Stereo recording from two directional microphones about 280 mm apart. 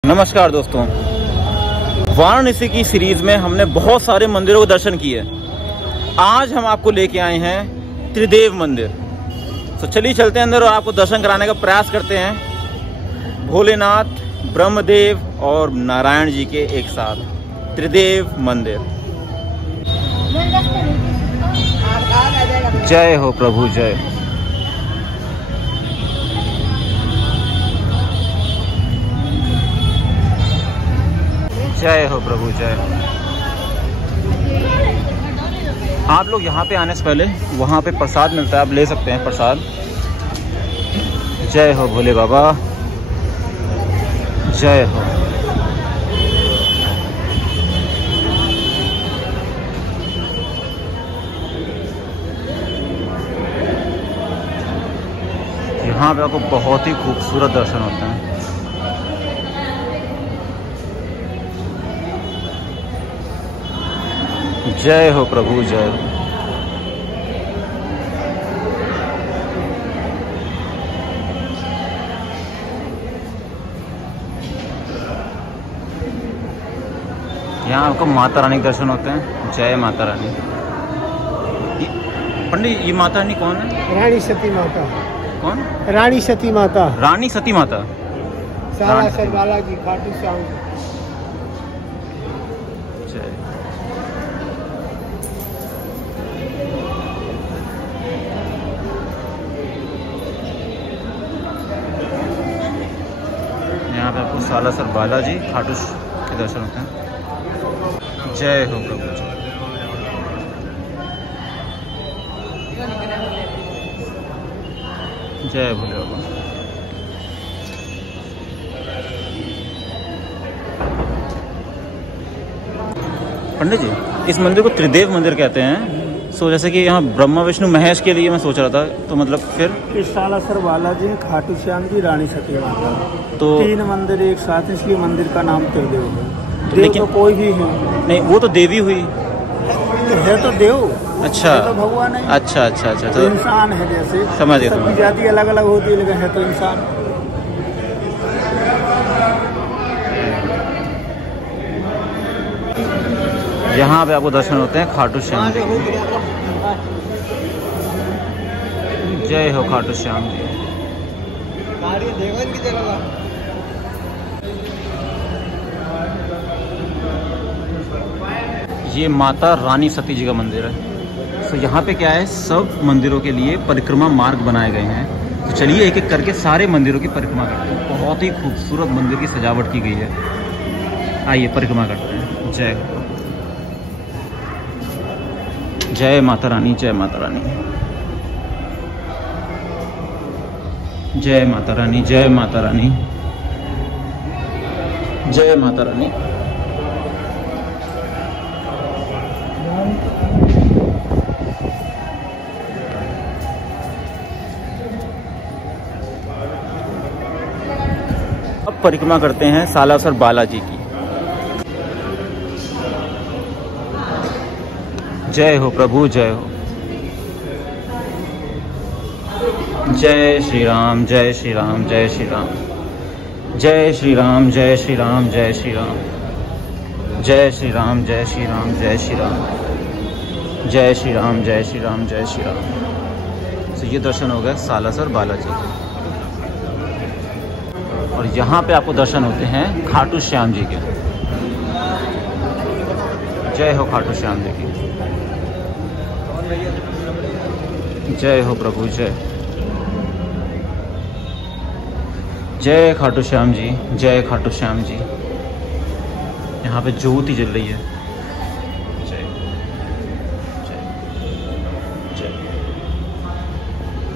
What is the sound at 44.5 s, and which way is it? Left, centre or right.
Speech, centre.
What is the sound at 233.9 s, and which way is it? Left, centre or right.
A man's voice, centre.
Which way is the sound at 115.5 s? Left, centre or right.
Centre.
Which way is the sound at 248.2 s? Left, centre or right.
Centre.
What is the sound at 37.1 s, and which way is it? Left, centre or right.
Speech, centre.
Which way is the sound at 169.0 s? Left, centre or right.
Centre.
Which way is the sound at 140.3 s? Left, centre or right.
Centre.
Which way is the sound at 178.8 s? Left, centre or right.
Centre.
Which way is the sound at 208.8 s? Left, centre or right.
Centre.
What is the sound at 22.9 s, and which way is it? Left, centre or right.
Speech, centre.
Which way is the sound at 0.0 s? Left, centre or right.
Centre.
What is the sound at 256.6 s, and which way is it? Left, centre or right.
A man's voice, centre.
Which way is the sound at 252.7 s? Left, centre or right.
Centre.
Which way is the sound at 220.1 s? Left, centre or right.
Centre.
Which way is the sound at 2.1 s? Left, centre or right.
Centre.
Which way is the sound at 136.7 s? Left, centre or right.
Centre.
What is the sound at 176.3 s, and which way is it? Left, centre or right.
Speech, centre.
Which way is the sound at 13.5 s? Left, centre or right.
Centre.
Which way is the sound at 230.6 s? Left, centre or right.
Centre.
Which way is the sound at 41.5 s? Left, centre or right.
Centre.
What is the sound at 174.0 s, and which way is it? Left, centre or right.
Speech, centre.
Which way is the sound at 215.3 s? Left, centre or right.
Centre.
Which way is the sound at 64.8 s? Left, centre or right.
Centre.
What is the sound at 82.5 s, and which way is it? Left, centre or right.
A man's voice, centre.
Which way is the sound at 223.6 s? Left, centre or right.
Centre.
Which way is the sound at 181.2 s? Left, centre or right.
Centre.